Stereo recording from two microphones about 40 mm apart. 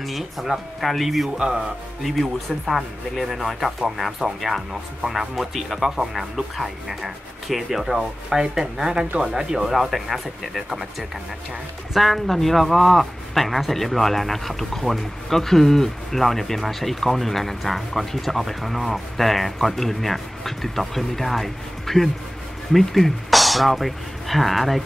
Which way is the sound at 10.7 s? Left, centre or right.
Centre.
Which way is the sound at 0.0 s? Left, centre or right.
Centre.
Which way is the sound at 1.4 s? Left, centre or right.
Centre.